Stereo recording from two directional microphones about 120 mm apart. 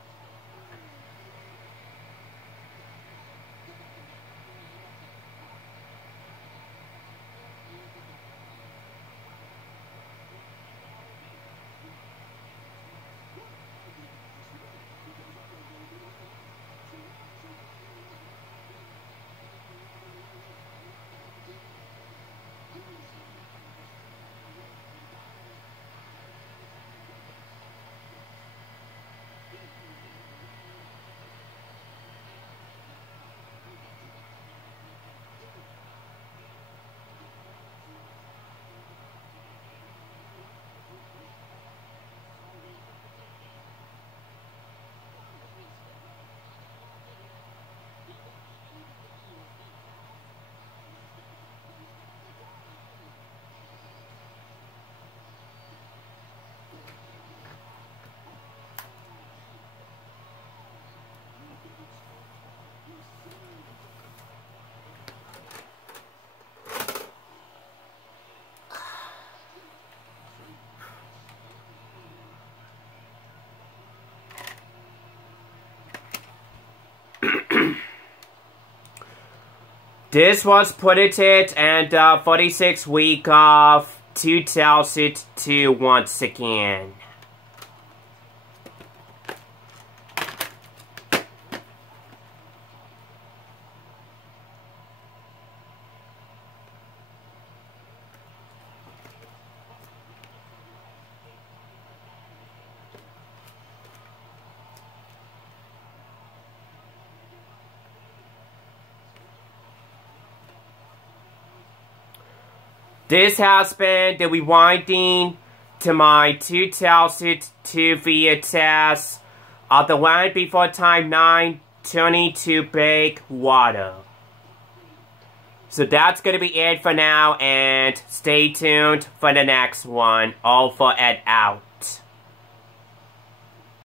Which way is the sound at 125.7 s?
20° left (ahead or behind).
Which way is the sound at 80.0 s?
15° left (ahead or behind).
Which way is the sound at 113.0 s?
15° left (ahead or behind).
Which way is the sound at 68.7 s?
20° left (ahead or behind).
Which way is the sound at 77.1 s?
15° left (ahead or behind).